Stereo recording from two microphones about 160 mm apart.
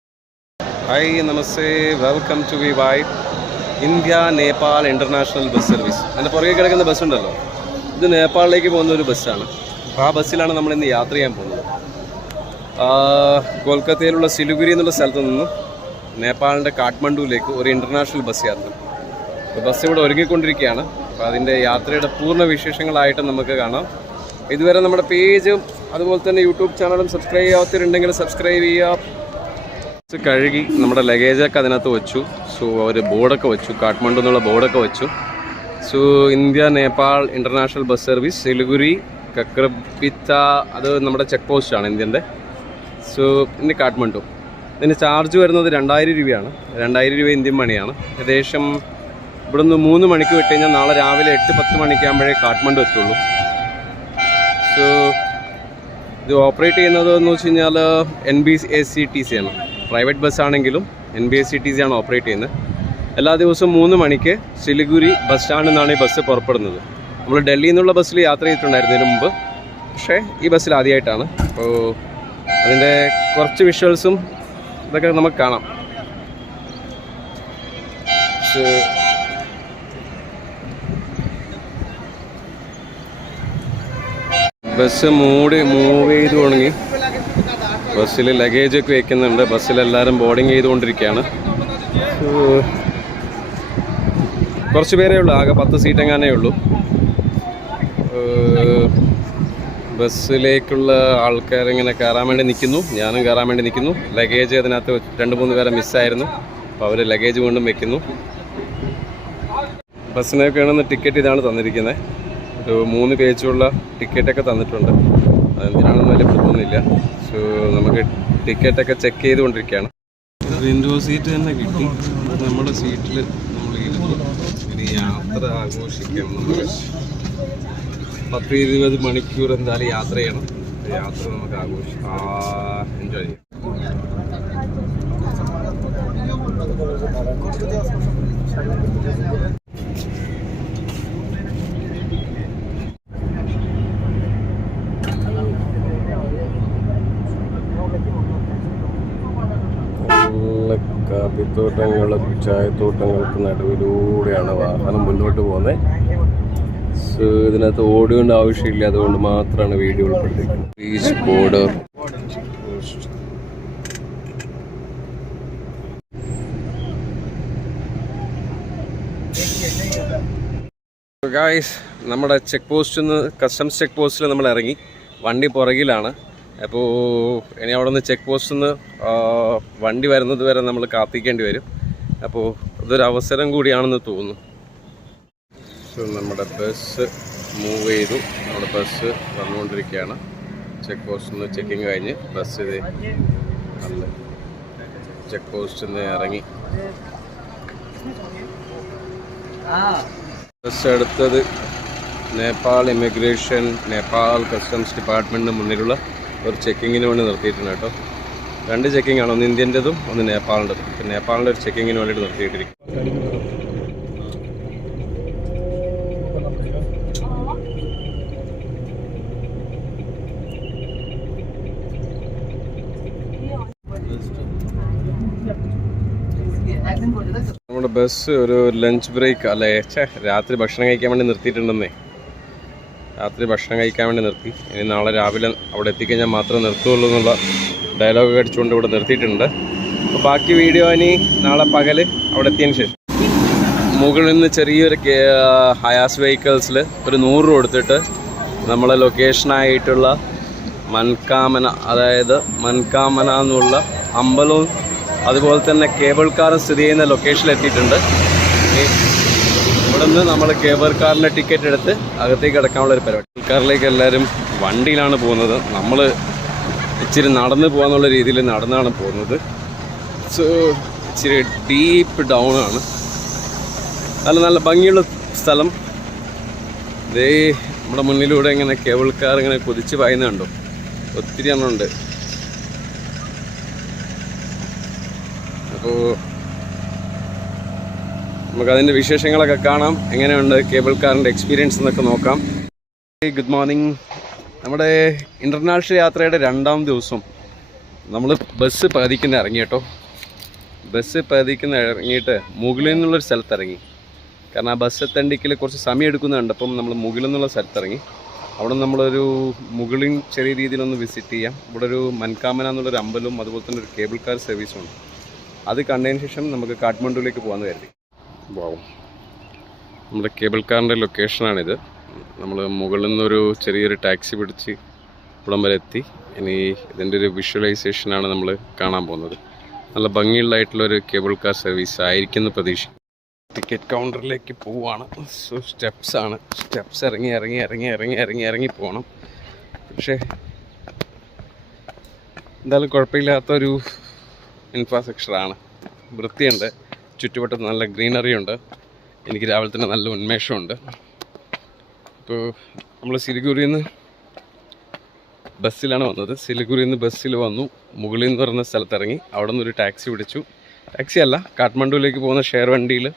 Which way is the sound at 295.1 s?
Centre (ahead or behind).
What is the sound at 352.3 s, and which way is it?
Speech, 5° left (ahead or behind).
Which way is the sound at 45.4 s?
Centre (ahead or behind).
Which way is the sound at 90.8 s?
5° right (ahead or behind).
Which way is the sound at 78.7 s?
55° left (ahead or behind).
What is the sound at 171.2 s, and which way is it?
Speech, 5° left (ahead or behind).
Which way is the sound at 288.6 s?
Centre (ahead or behind).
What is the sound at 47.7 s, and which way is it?
Speech, centre (ahead or behind).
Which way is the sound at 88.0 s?
Centre (ahead or behind).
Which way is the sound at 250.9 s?
5° left (ahead or behind).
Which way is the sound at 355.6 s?
5° left (ahead or behind).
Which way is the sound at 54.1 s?
55° left (ahead or behind).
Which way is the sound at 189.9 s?
Centre (ahead or behind).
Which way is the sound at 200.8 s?
Centre (ahead or behind).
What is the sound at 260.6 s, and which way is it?
Speech, 5° left (ahead or behind).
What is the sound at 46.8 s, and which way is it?
Speech, centre (ahead or behind).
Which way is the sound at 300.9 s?
5° left (ahead or behind).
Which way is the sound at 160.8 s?
Centre (ahead or behind).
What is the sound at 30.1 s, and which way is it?
Speech, centre (ahead or behind).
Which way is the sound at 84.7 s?
Centre (ahead or behind).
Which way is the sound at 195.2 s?
Centre (ahead or behind).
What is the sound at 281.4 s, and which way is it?
Speech, centre (ahead or behind).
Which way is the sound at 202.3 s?
Centre (ahead or behind).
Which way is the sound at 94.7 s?
Centre (ahead or behind).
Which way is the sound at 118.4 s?
Centre (ahead or behind).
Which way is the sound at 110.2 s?
5° right (ahead or behind).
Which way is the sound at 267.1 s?
Centre (ahead or behind).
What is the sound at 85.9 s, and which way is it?
Speech, 15° left (ahead or behind).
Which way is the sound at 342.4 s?
5° left (ahead or behind).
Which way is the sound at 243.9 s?
Centre (ahead or behind).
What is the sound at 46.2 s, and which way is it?
Speech, 15° right (ahead or behind).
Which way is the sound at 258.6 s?
90° left.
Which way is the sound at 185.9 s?
5° left (ahead or behind).